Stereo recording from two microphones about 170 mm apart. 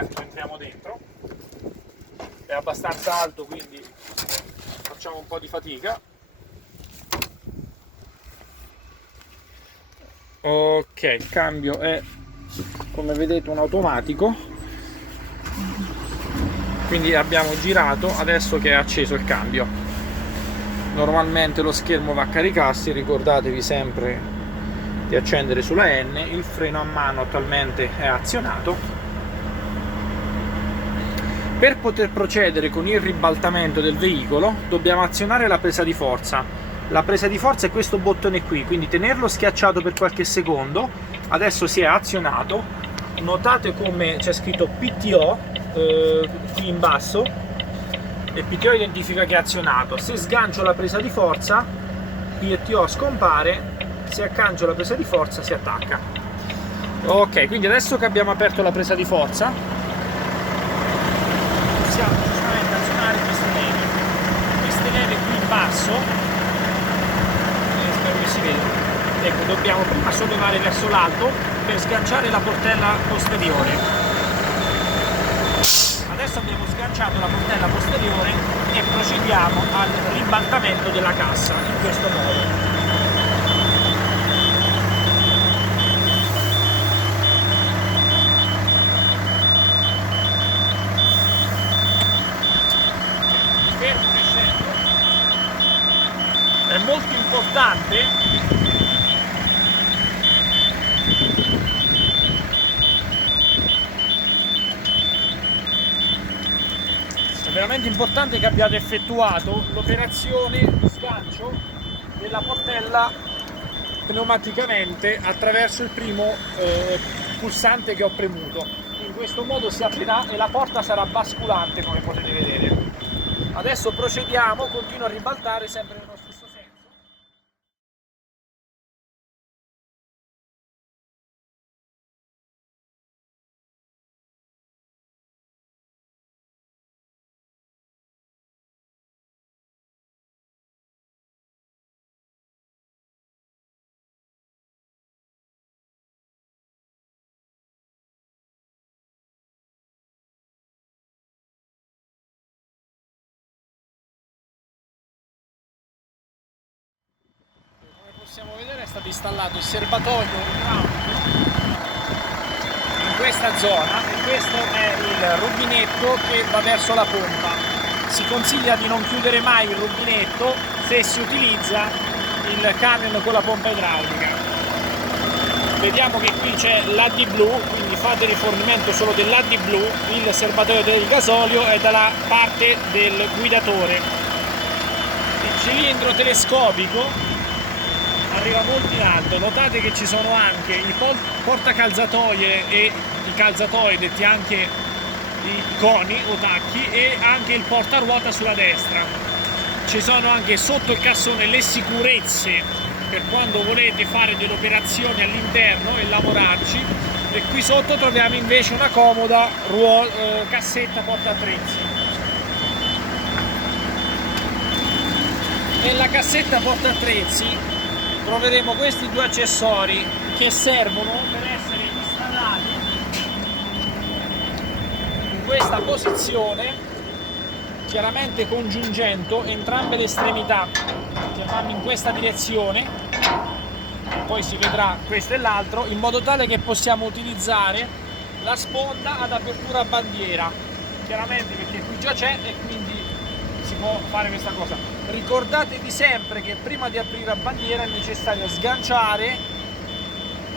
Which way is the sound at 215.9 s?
50° right (ahead or behind).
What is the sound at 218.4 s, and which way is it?
Speech, 20° right (ahead or behind).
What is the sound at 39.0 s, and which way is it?
Speech, 5° left (ahead or behind).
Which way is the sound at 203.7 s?
70° right (ahead or behind).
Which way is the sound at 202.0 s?
65° right (ahead or behind).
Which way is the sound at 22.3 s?
5° left (ahead or behind).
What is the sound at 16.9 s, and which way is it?
Speech, 10° left (ahead or behind).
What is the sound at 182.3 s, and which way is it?
Speech, 45° right (ahead or behind).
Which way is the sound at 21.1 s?
15° left (ahead or behind).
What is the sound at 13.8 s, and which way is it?
Speech, 30° left (ahead or behind).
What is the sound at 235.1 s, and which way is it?
Speech, 15° right (ahead or behind).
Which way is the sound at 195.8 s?
80° right.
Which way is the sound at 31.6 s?
15° left (ahead or behind).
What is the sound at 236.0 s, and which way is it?
Speech, 35° right (ahead or behind).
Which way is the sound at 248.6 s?
20° right (ahead or behind).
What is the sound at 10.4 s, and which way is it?
Speech, 65° left (ahead or behind).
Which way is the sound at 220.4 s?
30° right (ahead or behind).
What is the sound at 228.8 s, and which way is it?
Speech, 45° right (ahead or behind).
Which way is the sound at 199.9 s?
90° right.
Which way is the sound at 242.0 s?
20° right (ahead or behind).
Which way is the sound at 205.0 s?
65° right (ahead or behind).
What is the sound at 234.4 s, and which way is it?
Speech, 25° right (ahead or behind).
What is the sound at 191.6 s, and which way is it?
Speech, 80° right.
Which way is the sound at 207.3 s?
90° right.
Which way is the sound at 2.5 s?
Centre (ahead or behind).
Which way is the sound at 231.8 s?
30° right (ahead or behind).